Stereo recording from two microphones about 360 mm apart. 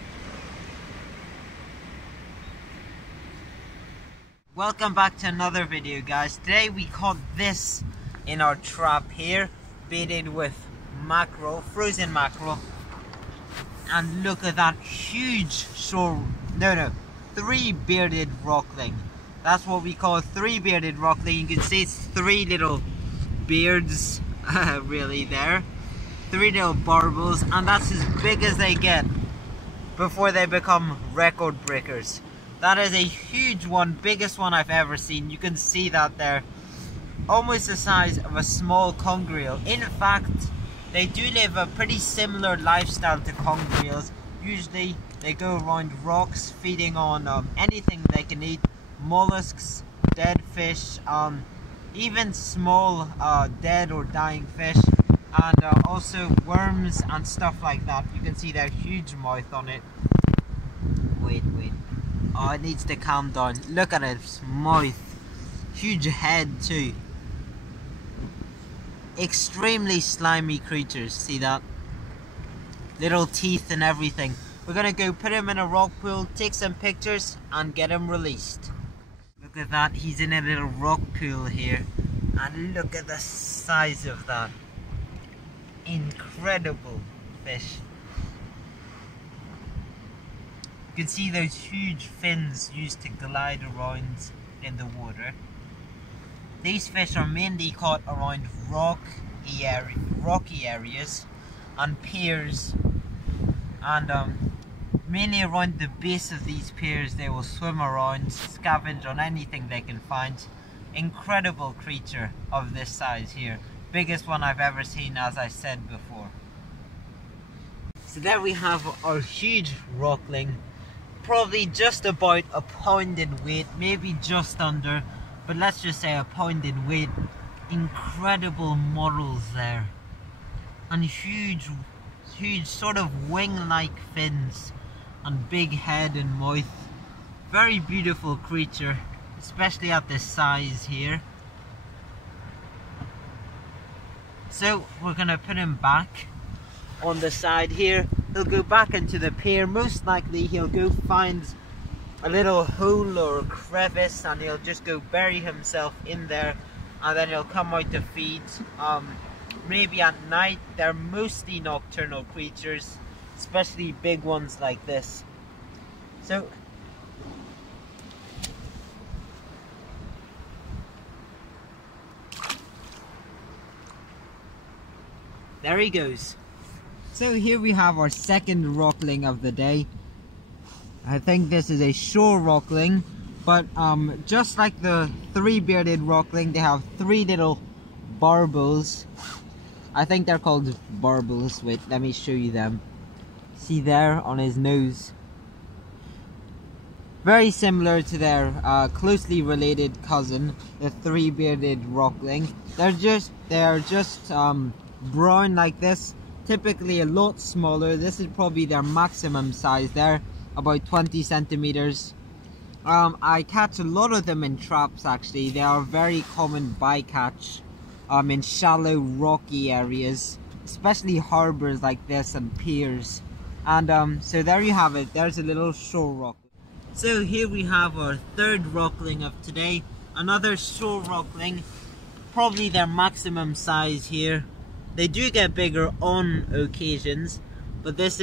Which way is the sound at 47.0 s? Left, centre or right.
Centre.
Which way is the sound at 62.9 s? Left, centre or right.
Centre.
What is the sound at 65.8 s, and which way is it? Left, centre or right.
Speech, right.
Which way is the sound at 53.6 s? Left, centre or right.
Right.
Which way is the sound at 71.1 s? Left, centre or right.
Right.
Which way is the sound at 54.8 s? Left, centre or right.
Left.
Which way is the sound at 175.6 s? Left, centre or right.
Centre.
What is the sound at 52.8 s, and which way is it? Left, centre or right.
Speech, centre.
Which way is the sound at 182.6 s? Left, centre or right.
Left.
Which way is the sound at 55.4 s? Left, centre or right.
Left.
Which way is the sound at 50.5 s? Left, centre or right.
Right.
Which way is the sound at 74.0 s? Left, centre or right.
Right.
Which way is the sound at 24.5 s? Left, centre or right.
Centre.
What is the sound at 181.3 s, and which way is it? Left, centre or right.
Speech, left.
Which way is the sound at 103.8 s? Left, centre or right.
Centre.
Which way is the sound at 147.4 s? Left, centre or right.
Centre.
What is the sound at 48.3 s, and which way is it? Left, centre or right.
Speech, right.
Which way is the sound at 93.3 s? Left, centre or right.
Centre.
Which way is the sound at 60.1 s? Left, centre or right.
Left.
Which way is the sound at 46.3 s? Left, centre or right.
Right.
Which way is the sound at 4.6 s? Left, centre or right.
Centre.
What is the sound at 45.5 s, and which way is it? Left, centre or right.
Speech, centre.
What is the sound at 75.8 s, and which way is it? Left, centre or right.
Speech, right.